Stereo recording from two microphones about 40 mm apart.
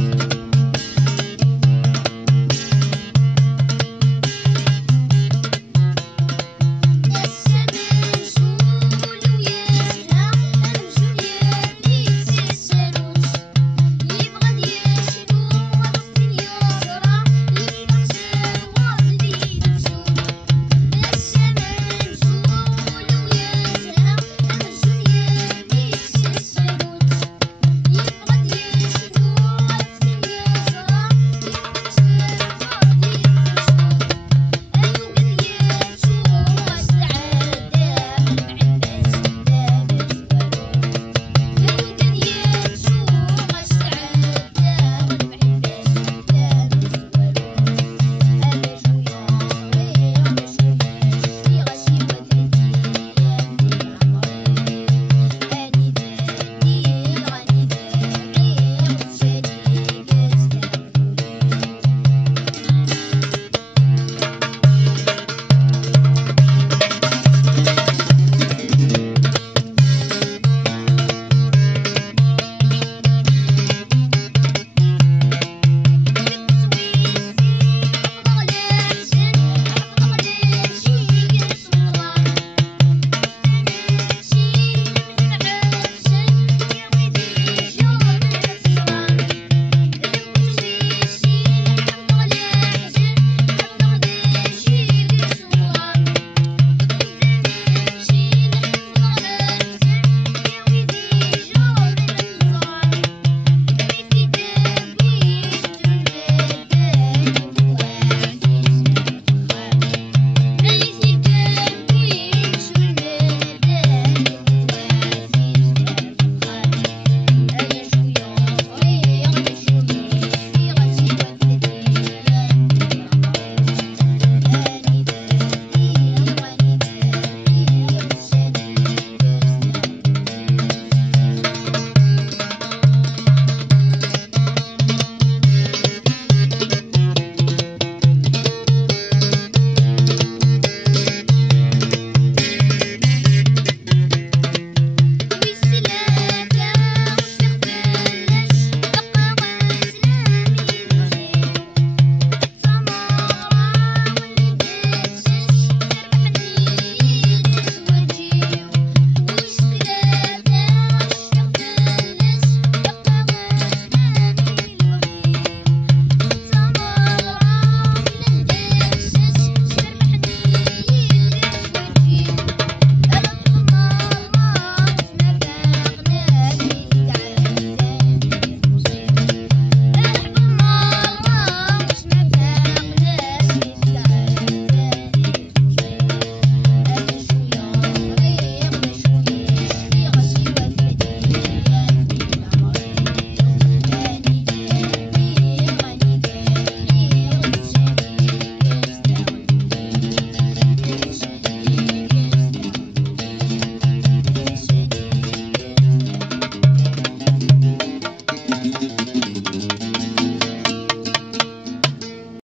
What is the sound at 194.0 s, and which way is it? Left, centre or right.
Music, left.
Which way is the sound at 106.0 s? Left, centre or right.
Left.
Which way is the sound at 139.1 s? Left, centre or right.
Right.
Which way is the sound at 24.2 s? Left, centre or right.
Left.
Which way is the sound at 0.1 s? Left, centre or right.
Left.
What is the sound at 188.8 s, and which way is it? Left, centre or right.
Music, right.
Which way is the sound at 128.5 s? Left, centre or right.
Left.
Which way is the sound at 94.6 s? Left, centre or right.
Left.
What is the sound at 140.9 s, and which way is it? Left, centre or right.
Music, centre.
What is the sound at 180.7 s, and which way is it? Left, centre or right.
Tabla, left.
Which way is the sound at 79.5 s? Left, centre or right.
Left.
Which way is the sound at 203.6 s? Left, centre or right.
Left.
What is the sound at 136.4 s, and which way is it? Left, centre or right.
Music, right.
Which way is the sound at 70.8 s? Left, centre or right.
Left.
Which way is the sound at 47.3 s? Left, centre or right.
Left.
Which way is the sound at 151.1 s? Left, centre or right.
Left.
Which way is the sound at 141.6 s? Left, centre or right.
Centre.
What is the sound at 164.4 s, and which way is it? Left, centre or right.
Music, left.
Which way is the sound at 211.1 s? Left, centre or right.
Left.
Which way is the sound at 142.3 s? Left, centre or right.
Left.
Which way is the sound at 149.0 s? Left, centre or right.
Left.